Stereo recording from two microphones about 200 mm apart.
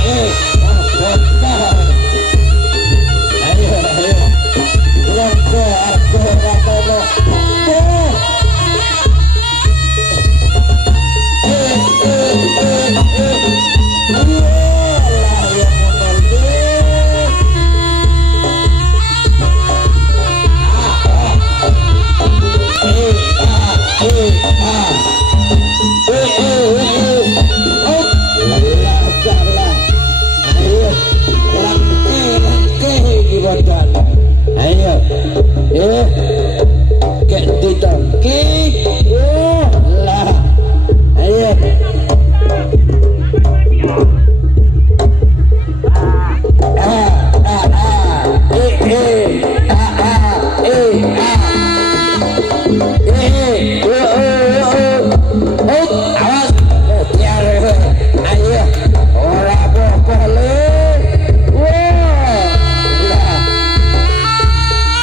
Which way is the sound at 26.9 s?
45° left (ahead or behind).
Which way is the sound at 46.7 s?
45° left (ahead or behind).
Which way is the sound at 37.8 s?
40° left (ahead or behind).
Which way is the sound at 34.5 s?
40° left (ahead or behind).